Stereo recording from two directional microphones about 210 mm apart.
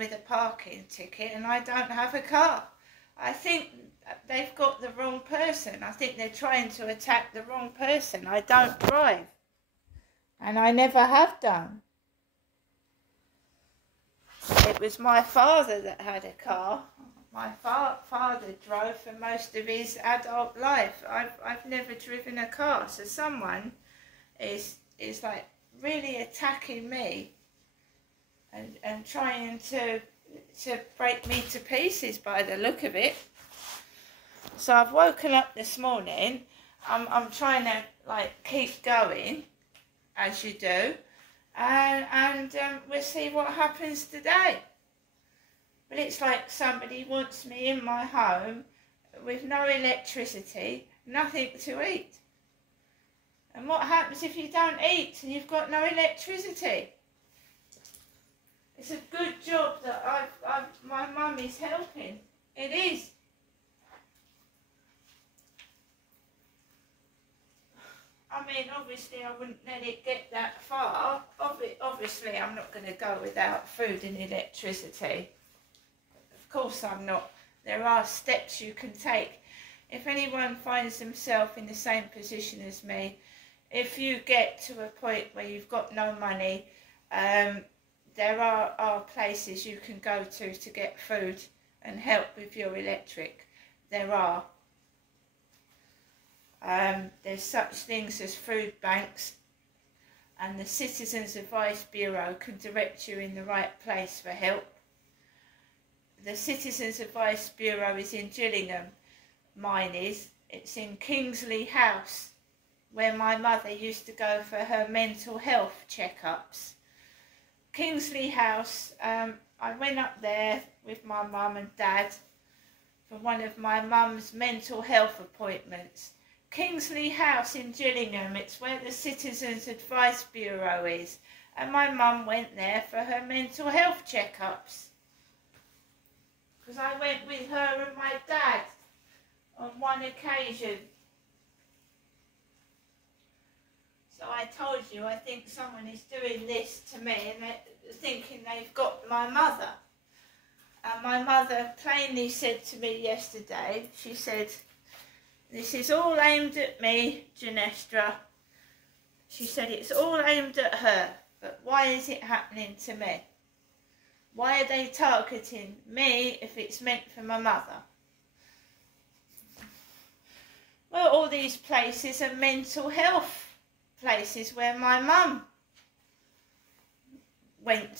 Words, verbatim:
with a parking ticket and I don't have a car. I think they've got the wrong person. I think they're trying to attack the wrong person. I don't drive. And I never have done. It was my father that had a car. My fa father drove for most of his adult life. I've, I've never driven a car. So someone is, is like really attacking me and, and trying to, to break me to pieces by the look of it. So I've woken up this morning. I'm, I'm trying to like keep going, as you do. And, and um, we'll see what happens today. But it's like somebody wants me in my home with no electricity, nothing to eat. And what happens if you don't eat and you've got no electricity? It's a good job that I've, I've, my mum is helping. It is. I mean, obviously I wouldn't let it get that far. Obviously I'm not going to go without food and electricity. Of course I'm not. There are steps you can take. If anyone finds themselves in the same position as me, if you get to a point where you've got no money, um, there are, are places you can go to to get food and help with your electric. There are. Um, there's such things as food banks, and the Citizens Advice Bureau can direct you in the right place for help. The Citizens Advice Bureau is in Gillingham, mine is. It's in Kingsley House, where my mother used to go for her mental health checkups. Kingsley House, um, I went up there with my mum and dad for one of my mum's mental health appointments. Kingsley House in Gillingham, it's where the Citizens Advice Bureau is. And my mum went there for her mental health checkups. Because I went with her and my dad on one occasion. So I told you, I think someone is doing this to me and they're thinking they've got my mother. And my mother plainly said to me yesterday, she said, "This is all aimed at me, Ginestra." She said, "It's all aimed at her, but why is it happening to me? Why are they targeting me if it's meant for my mother?" Well, all these places are mental health places where my mum went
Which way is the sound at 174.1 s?
15° left (ahead or behind).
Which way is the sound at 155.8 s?
10° left (ahead or behind).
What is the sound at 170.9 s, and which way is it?
Speech, 20° left (ahead or behind).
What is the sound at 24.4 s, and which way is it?
Speech, 10° left (ahead or behind).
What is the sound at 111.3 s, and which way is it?
A woman's voice, 10° left (ahead or behind).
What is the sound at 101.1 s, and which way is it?
Speech, 10° left (ahead or behind).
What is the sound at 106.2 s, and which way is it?
A woman's voice, 10° left (ahead or behind).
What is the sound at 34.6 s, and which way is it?
Speech, 35° left (ahead or behind).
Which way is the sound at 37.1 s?
15° left (ahead or behind).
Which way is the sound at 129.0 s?
10° left (ahead or behind).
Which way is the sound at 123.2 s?
10° left (ahead or behind).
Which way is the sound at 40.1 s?
10° left (ahead or behind).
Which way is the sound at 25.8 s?
10° left (ahead or behind).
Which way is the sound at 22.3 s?
10° left (ahead or behind).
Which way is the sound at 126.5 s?
10° left (ahead or behind).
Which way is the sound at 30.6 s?
10° left (ahead or behind).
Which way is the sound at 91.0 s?
10° left (ahead or behind).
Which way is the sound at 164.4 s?
15° left (ahead or behind).